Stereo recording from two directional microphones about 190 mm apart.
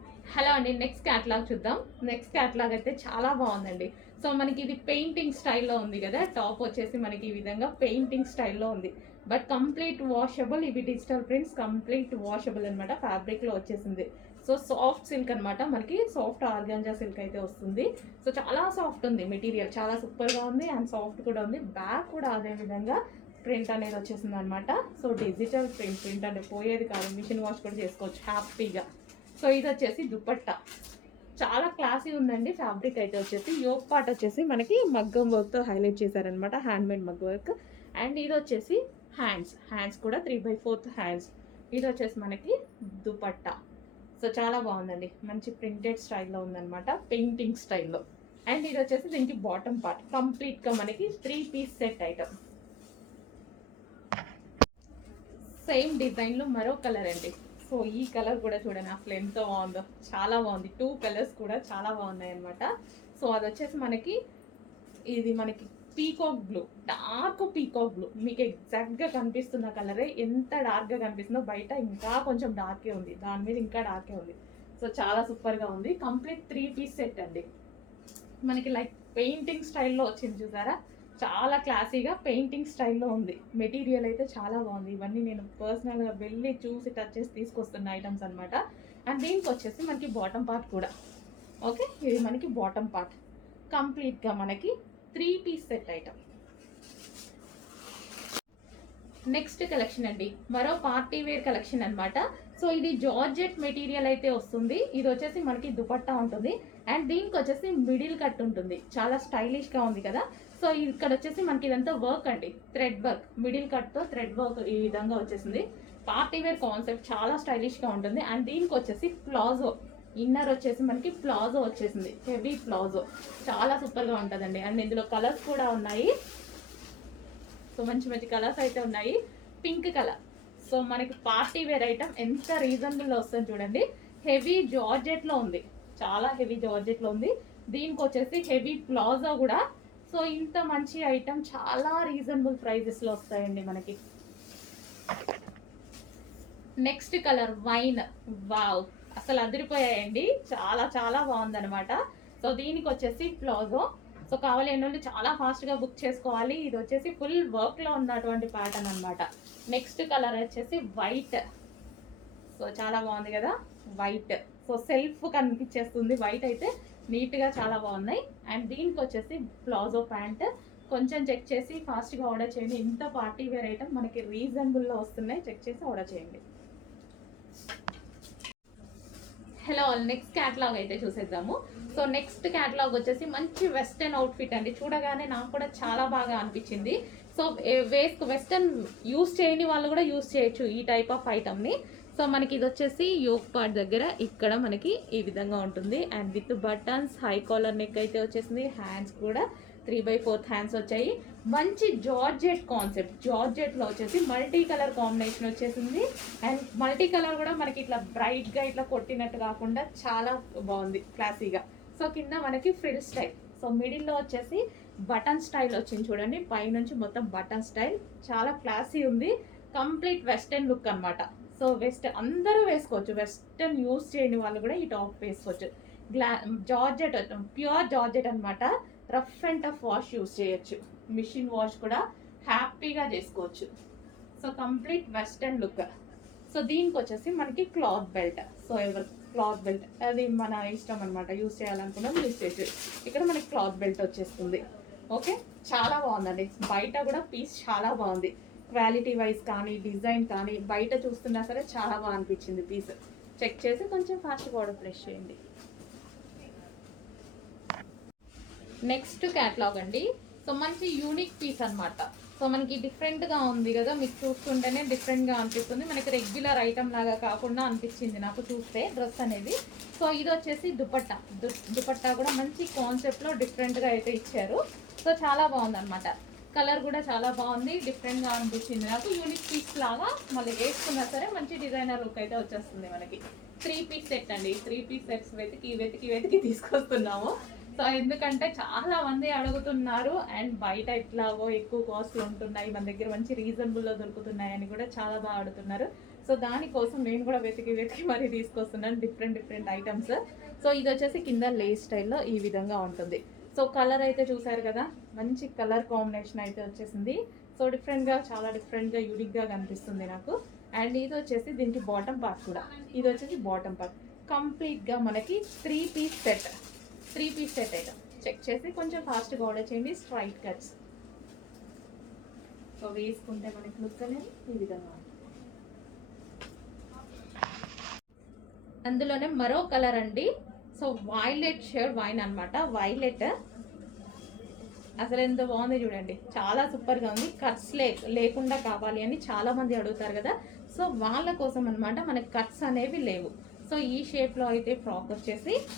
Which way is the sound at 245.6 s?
15° left (ahead or behind).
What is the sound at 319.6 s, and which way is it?
A woman's voice, 20° left (ahead or behind).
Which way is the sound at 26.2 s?
15° left (ahead or behind).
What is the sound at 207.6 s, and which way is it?
A woman's voice, 15° left (ahead or behind).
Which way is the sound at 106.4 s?
15° left (ahead or behind).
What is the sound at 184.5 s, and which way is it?
A woman's voice, 15° left (ahead or behind).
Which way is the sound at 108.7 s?
15° left (ahead or behind).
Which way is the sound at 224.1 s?
25° left (ahead or behind).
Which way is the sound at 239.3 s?
15° left (ahead or behind).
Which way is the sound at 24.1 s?
20° left (ahead or behind).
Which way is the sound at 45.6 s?
20° left (ahead or behind).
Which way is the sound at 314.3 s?
20° left (ahead or behind).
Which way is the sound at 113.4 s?
20° left (ahead or behind).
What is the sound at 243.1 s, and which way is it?
A woman's voice, 15° left (ahead or behind).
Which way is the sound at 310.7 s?
20° left (ahead or behind).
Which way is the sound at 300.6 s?
25° left (ahead or behind).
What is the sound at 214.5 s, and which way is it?
A woman's voice, 20° left (ahead or behind).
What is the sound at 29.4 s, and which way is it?
A woman's voice, 20° left (ahead or behind).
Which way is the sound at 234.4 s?
15° left (ahead or behind).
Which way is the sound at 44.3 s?
20° left (ahead or behind).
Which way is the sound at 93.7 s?
20° left (ahead or behind).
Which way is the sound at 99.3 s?
20° left (ahead or behind).